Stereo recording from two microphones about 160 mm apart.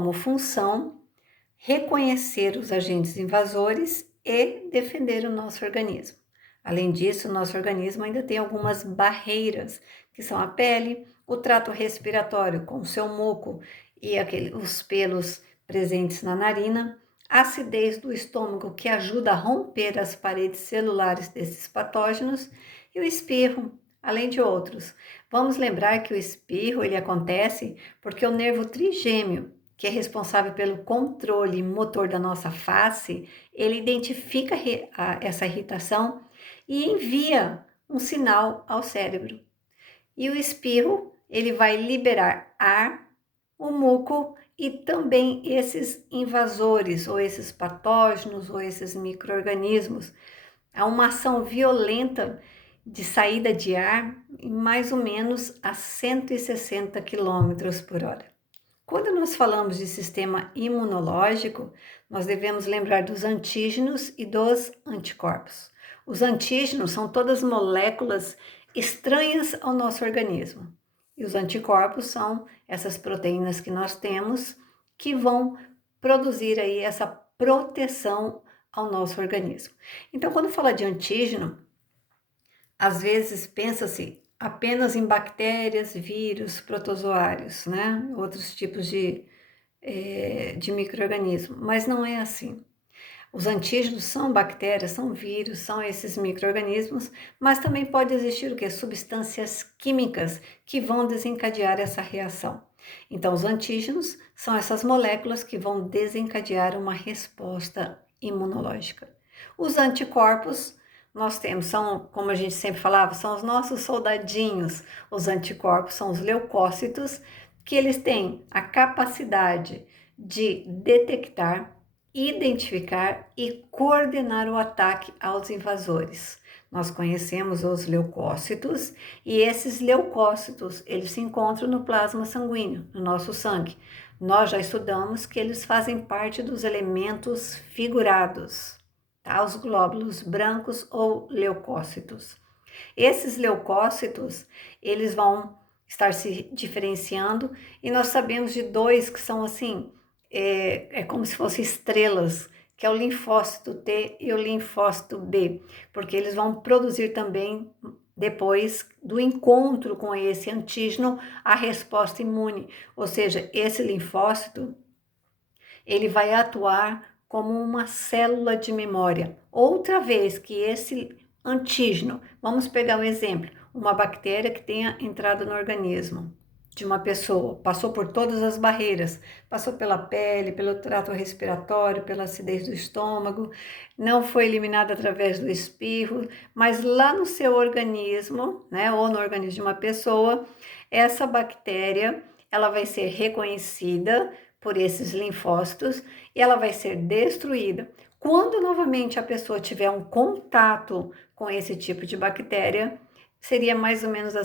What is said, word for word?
como função reconhecer os agentes invasores e defender o nosso organismo. Além disso, o nosso organismo ainda tem algumas barreiras, que são a pele, o trato respiratório com o seu muco e aquele, os pelos presentes na narina, a acidez do estômago que ajuda a romper as paredes celulares desses patógenos e o espirro, além de outros. Vamos lembrar que o espirro ele acontece porque o nervo trigêmeo, que é responsável pelo controle motor da nossa face, ele identifica essa irritação e envia um sinal ao cérebro. E o espirro, ele vai liberar ar, o muco e também esses invasores, ou esses patógenos, ou esses micro-organismos. Há uma ação violenta de saída de ar em mais ou menos a cento e sessenta quilômetros por hora. Quando nós falamos de sistema imunológico, nós devemos lembrar dos antígenos e dos anticorpos. Os antígenos são todas moléculas estranhas ao nosso organismo. E os anticorpos são essas proteínas que nós temos que vão produzir aí essa proteção ao nosso organismo. Então, quando fala de antígeno, às vezes pensa-se apenas em bactérias, vírus, protozoários, né? Outros tipos de, é, de micro-organismo, mas não é assim. Os antígenos são bactérias, são vírus, são esses micro-organismos, mas também pode existir o quê? Substâncias químicas que vão desencadear essa reação. Então, os antígenos são essas moléculas que vão desencadear uma resposta imunológica. Os anticorpos, nós temos, são, como a gente sempre falava, são os nossos soldadinhos. Os anticorpos são os leucócitos, que eles têm a capacidade de detectar, identificar e coordenar o ataque aos invasores. Nós conhecemos os leucócitos e esses leucócitos, eles se encontram no plasma sanguíneo, no nosso sangue. Nós já estudamos que eles fazem parte dos elementos figurados, tá? Os glóbulos brancos ou leucócitos. Esses leucócitos, eles vão estar se diferenciando e nós sabemos de dois que são assim, é, é como se fossem estrelas, que é o linfócito T e o linfócito B, porque eles vão produzir também, depois do encontro com esse antígeno, a resposta imune, ou seja, esse linfócito, ele vai atuar como uma célula de memória. Outra vez que esse antígeno, vamos pegar um exemplo, uma bactéria que tenha entrado no organismo de uma pessoa, passou por todas as barreiras, passou pela pele, pelo trato respiratório, pela acidez do estômago, não foi eliminada através do espirro, mas lá no seu organismo, né, ou no organismo de uma pessoa, essa bactéria, ela vai ser reconhecida por esses linfócitos e ela vai ser destruída. Quando novamente a pessoa tiver um contato com esse tipo de bactéria, seria mais ou menos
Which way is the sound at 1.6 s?
80° left.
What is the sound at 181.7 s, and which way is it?
A woman's voice, 80° left.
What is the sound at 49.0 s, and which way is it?
Speech, 55° left (ahead or behind).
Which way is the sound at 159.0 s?
50° left (ahead or behind).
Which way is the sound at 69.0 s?
55° left (ahead or behind).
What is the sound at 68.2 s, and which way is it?
Speech, 35° left (ahead or behind).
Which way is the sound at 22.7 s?
70° left (ahead or behind).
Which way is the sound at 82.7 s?
90° left.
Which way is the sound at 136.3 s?
55° left (ahead or behind).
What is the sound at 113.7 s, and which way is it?
Speech, 50° left (ahead or behind).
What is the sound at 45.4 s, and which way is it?
Speech, 60° left (ahead or behind).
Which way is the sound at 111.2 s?
55° left (ahead or behind).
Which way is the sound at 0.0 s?
60° left (ahead or behind).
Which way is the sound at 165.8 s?
55° left (ahead or behind).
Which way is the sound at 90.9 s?
65° left (ahead or behind).